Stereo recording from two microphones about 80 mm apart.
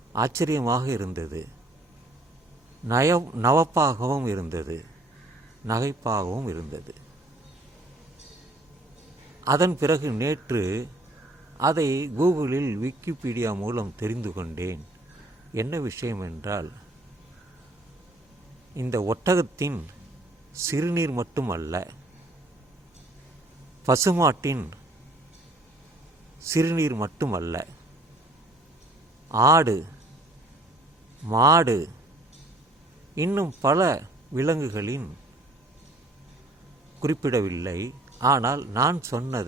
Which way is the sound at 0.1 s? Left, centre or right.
Right.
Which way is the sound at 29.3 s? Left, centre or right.
Right.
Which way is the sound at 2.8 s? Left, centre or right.
Right.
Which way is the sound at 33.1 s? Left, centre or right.
Right.